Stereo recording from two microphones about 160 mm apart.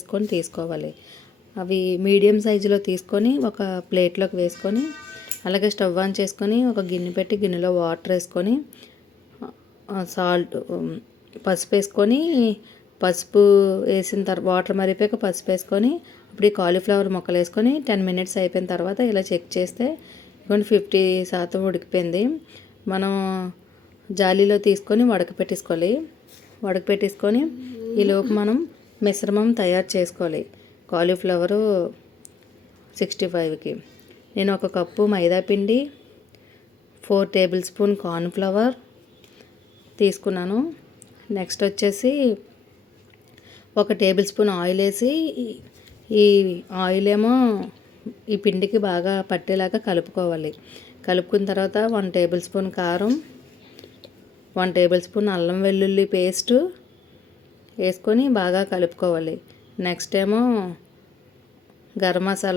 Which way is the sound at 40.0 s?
15° left (ahead or behind).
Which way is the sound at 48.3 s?
20° left (ahead or behind).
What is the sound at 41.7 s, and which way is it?
A woman's voice, 20° left (ahead or behind).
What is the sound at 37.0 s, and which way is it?
A woman's voice, 15° left (ahead or behind).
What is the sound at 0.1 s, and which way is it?
Speech, 20° left (ahead or behind).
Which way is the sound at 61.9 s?
15° left (ahead or behind).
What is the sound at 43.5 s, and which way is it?
A woman's voice, 15° left (ahead or behind).